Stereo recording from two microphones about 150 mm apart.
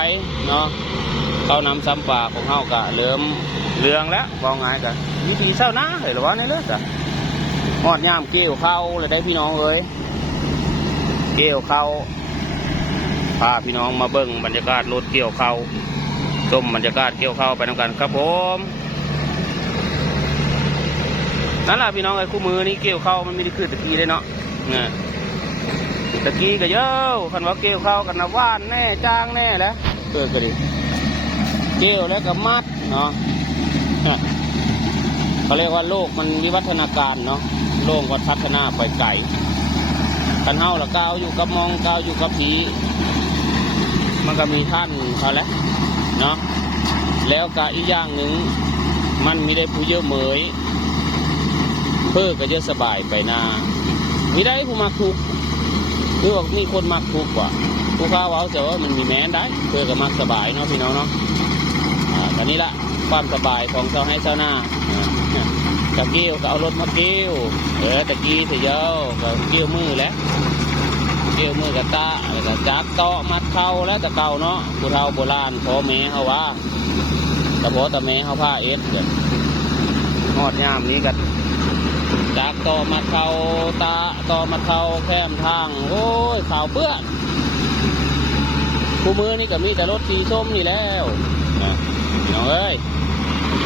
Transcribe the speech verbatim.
เนาะข้าวนำซ้ำปลาของเฮากะเริ่มเรืองแล้วว่าไงกะวิธีเช้านะเห็นหรือว่านี่เลยจ้ะหอดย่ามเกี่ยวเข้าเลยได้พี่น้องเอ้ยเกี่ยวเข้าพาพี่น้องมาเบิ่งบรรยากาศรถเกี่ยวเข้าชมบรรยากาศเกี่ยวเข้าไปทำกันครับผมนั่นแหละพี่น้องไอ้คู่มือนี้เกี่ยวเข้ามันไม่ได้คือตะกี้เลยเนาะเนี่ยตะกี้ก็เยอะคันว่าเกี่ยวเข้ากันนะว่านแน่จ้างแน่แล้วเกิดกันดิเกี่ยวแล้วก็มัดเนาะเขาเรียกว่าโลกมันวิวัฒนาการเนาะโลกวัฒพัฒนาไปไกลกันเฮาละก้าวอยู่กับมองก้าวอยู่กับผีมันก็มีท่านเขาแล้วเนาะแล้วก็อีกอย่างหนึ่งมันมีได้ผู้เยอะเหมยเพื่อก็เยอะสบายไปนามีได้ผู้มาทุกหรือว่ามีคนมาทุกกว่าผู้ข้าวเอาแต่ว่ามันมีแม้นได้เพื่อก็มาสบายเนาะพี่น้องเนาะอ่าแต่นี้ละความสบายของชาวให้ชาวนาตะกี้ก็เอารถมาเกี่ยวเออตะกี้เถอะเยอะก็เกี่ยวมือแล้วเกี่ยวมือกับตาแล้วก็จับต่อมัดเข่าแล้วแต่เก่าเนาะผู้เฒ่าโบราณพ่อแม่เขาว่าแต่พ่อแต่แม่เขาผ้าเอสเกิดหอดยามนี้กันจับต่อมัดเข่าตาต่อมัดเข่าแคมทางโอ้ยข่าวเปื้อนคู่มือนี่ก็มีแต่รถสีส้มนี่แล้วนะน้องเอ้ย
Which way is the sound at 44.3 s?
25° left (ahead or behind).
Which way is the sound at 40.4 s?
30° left (ahead or behind).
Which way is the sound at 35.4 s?
30° left (ahead or behind).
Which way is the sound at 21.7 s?
10° left (ahead or behind).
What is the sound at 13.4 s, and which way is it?
Speech, 20° left (ahead or behind).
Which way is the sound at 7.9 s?
20° left (ahead or behind).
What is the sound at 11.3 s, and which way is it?
Speech, 20° left (ahead or behind).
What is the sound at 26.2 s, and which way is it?
Speech, 15° left (ahead or behind).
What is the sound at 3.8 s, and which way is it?
Speech, 15° left (ahead or behind).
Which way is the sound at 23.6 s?
15° left (ahead or behind).